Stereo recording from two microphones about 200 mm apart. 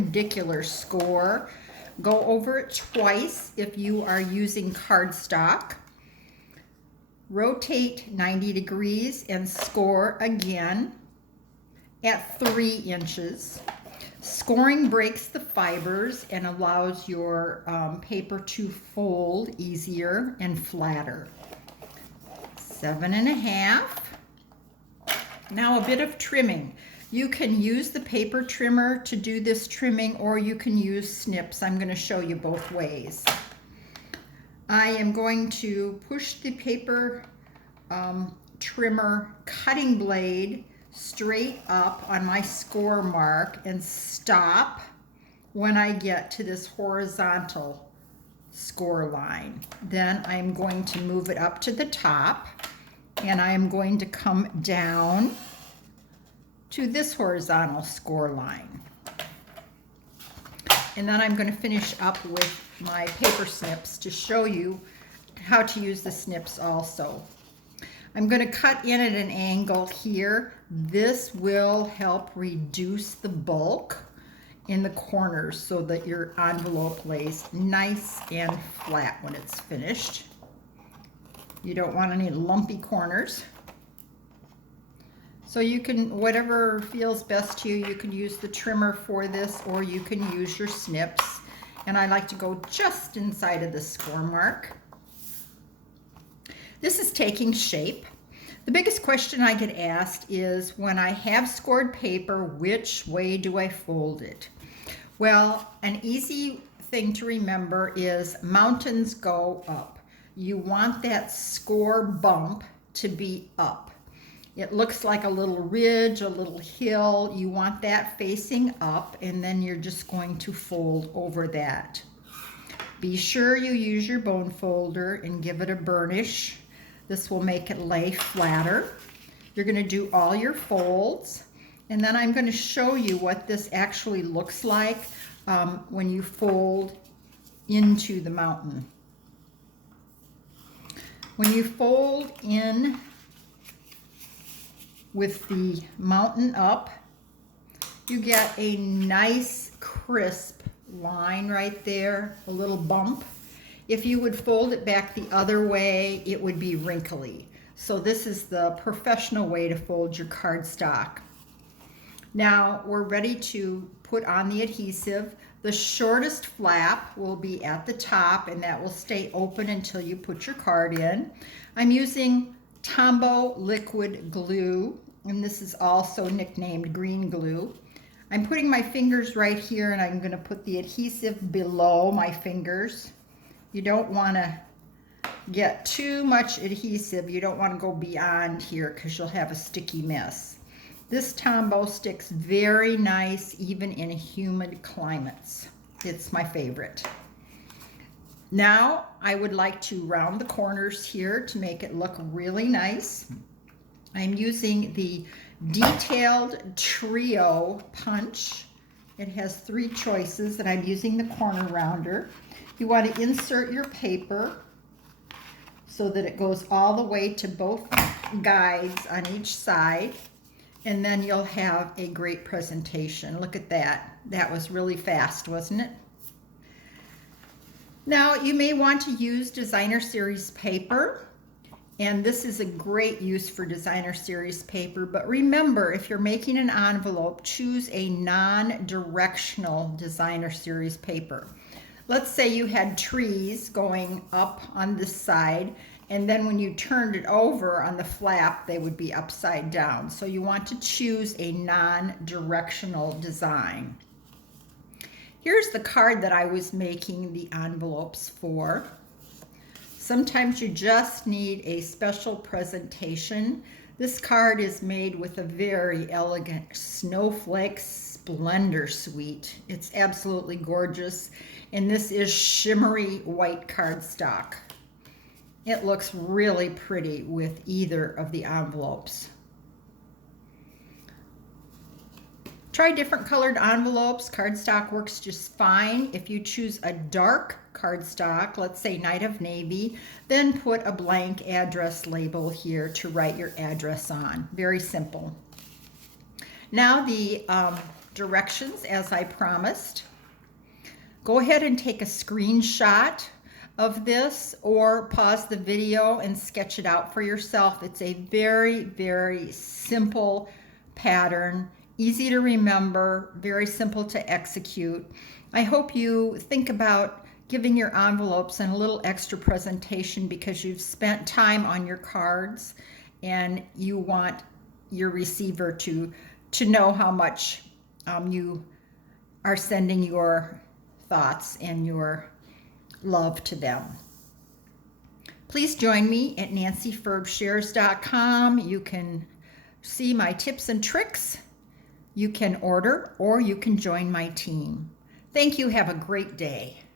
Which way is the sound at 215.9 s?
40° left (ahead or behind).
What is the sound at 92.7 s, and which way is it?
Speech, 50° left (ahead or behind).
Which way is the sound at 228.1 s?
50° left (ahead or behind).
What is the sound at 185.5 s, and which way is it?
Speech, 50° left (ahead or behind).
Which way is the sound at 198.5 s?
50° left (ahead or behind).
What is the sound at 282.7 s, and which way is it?
Speech, 50° left (ahead or behind).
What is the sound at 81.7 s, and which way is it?
Speech, 50° left (ahead or behind).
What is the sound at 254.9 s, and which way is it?
A woman's voice, 50° left (ahead or behind).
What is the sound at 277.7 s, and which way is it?
Speech, 50° left (ahead or behind).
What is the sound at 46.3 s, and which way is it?
Speech, 50° left (ahead or behind).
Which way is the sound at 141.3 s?
55° left (ahead or behind).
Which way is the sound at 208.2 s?
50° left (ahead or behind).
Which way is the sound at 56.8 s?
50° left (ahead or behind).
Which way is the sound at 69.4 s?
50° left (ahead or behind).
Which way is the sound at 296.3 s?
55° left (ahead or behind).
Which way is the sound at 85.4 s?
55° left (ahead or behind).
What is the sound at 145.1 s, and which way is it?
Speech, 50° left (ahead or behind).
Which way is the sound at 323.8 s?
55° left (ahead or behind).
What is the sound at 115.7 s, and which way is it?
Speech, 55° left (ahead or behind).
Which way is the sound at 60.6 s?
55° left (ahead or behind).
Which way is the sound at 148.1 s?
55° left (ahead or behind).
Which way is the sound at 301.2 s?
50° left (ahead or behind).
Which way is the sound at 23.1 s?
55° left (ahead or behind).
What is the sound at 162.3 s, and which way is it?
Speech, 50° left (ahead or behind).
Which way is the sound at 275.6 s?
50° left (ahead or behind).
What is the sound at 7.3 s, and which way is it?
Speech, 50° left (ahead or behind).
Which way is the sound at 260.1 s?
50° left (ahead or behind).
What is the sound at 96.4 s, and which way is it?
Speech, 55° left (ahead or behind).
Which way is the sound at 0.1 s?
55° left (ahead or behind).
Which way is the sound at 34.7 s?
55° left (ahead or behind).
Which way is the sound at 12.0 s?
50° left (ahead or behind).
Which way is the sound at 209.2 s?
50° left (ahead or behind).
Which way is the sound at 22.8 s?
50° left (ahead or behind).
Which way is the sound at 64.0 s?
50° left (ahead or behind).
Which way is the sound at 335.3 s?
55° left (ahead or behind).